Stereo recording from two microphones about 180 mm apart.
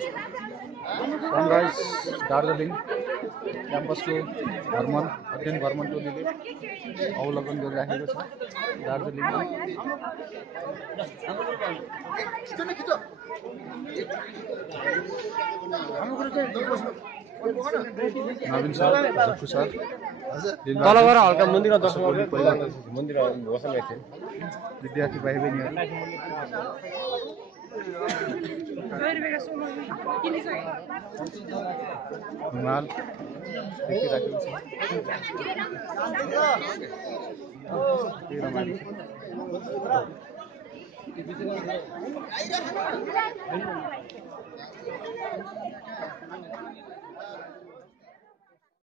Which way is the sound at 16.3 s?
25° left (ahead or behind).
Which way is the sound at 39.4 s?
50° left (ahead or behind).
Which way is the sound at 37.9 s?
45° left (ahead or behind).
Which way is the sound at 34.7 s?
55° left (ahead or behind).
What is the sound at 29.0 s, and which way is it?
Speech, 50° right (ahead or behind).